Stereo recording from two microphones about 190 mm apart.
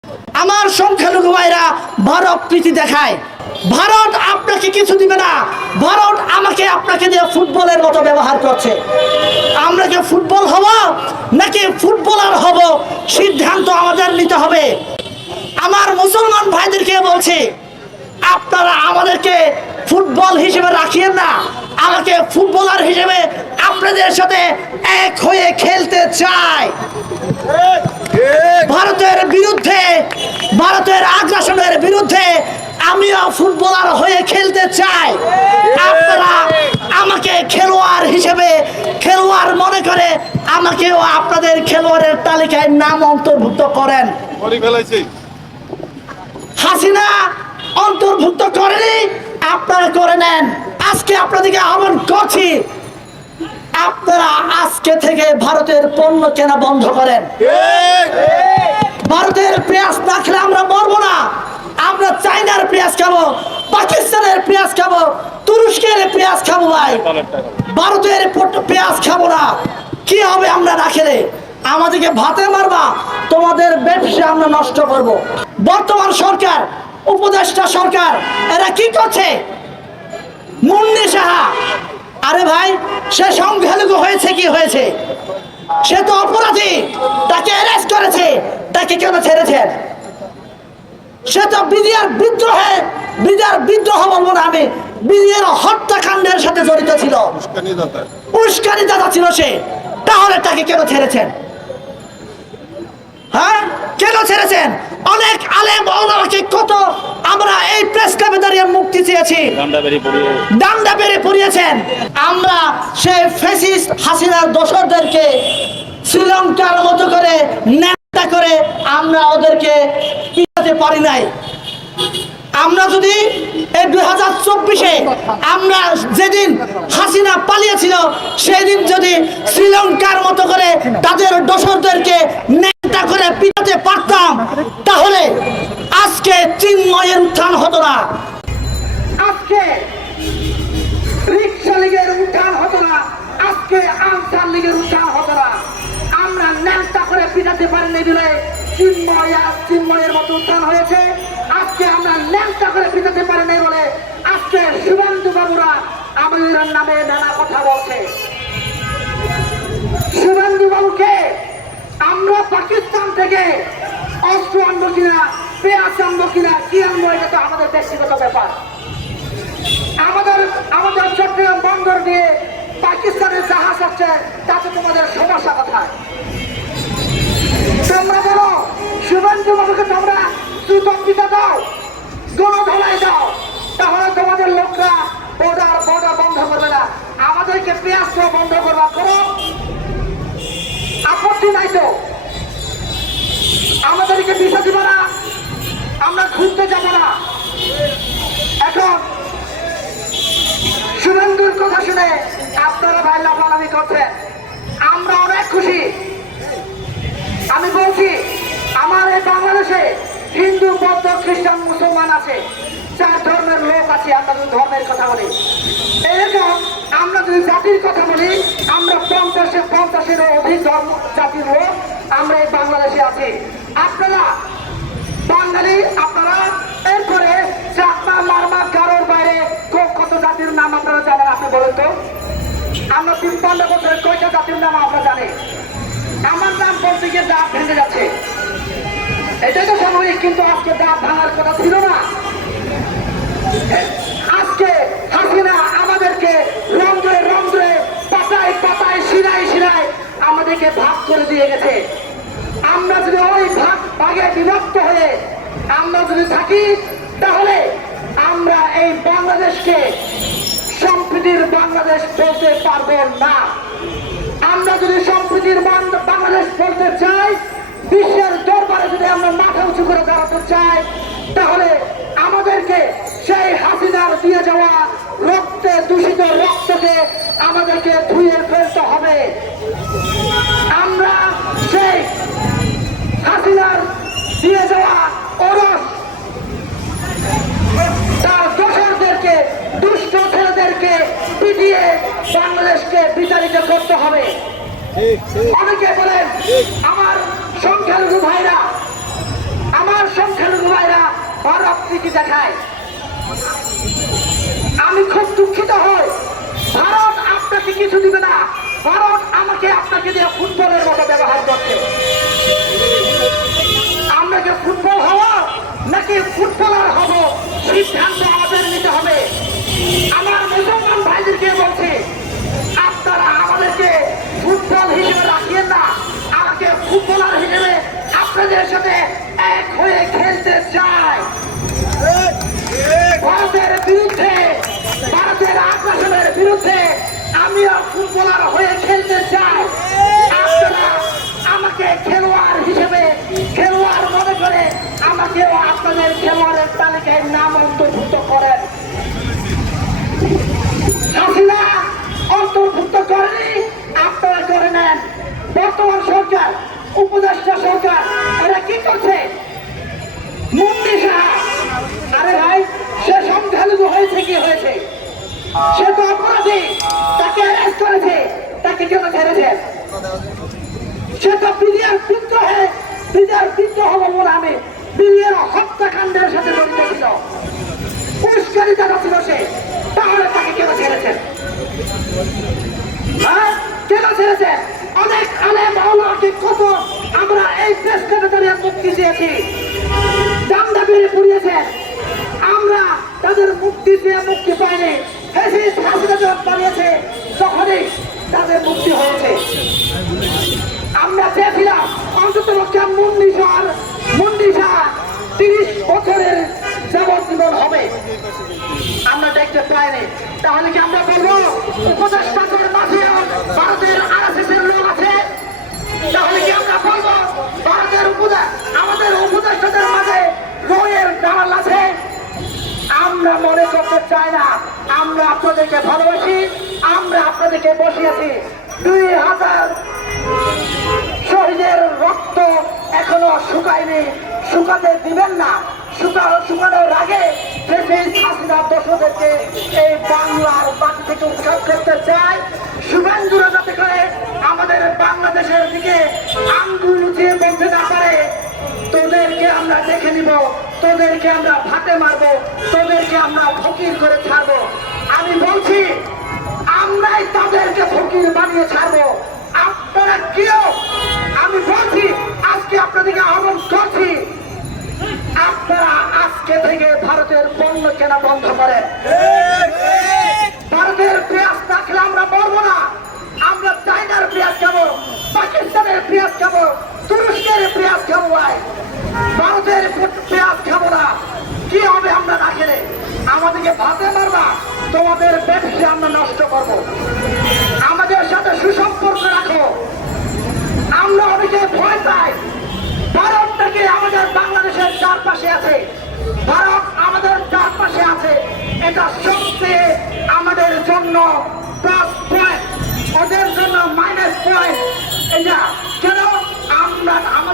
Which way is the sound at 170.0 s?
60° right (ahead or behind).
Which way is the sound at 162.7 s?
60° right (ahead or behind).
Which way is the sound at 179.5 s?
65° right (ahead or behind).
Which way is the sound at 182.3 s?
65° right (ahead or behind).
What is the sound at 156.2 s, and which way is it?
A man's voice, 65° right (ahead or behind).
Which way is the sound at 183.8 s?
65° right (ahead or behind).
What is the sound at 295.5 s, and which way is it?
Speech, 60° right (ahead or behind).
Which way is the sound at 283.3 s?
60° right (ahead or behind).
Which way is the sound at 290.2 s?
60° right (ahead or behind).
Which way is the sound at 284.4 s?
60° right (ahead or behind).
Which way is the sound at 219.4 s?
65° right (ahead or behind).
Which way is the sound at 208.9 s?
65° right (ahead or behind).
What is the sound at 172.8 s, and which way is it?
Speech, 60° right (ahead or behind).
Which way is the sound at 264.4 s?
60° right (ahead or behind).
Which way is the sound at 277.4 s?
60° right (ahead or behind).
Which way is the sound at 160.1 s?
60° right (ahead or behind).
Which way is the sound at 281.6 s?
60° right (ahead or behind).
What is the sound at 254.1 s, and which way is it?
A man's voice, 60° right (ahead or behind).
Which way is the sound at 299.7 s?
60° right (ahead or behind).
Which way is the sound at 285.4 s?
60° right (ahead or behind).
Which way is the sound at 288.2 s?
60° right (ahead or behind).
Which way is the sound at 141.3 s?
65° right (ahead or behind).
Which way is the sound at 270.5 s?
60° right (ahead or behind).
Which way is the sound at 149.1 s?
65° right (ahead or behind).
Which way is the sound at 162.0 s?
60° right (ahead or behind).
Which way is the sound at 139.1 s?
65° right (ahead or behind).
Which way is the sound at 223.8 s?
65° right (ahead or behind).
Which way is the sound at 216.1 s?
65° right (ahead or behind).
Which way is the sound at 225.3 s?
65° right (ahead or behind).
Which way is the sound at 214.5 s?
65° right (ahead or behind).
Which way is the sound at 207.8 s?
65° right (ahead or behind).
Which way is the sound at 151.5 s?
60° right (ahead or behind).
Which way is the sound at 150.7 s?
65° right (ahead or behind).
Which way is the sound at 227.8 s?
60° right (ahead or behind).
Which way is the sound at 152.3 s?
60° right (ahead or behind).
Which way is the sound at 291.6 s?
60° right (ahead or behind).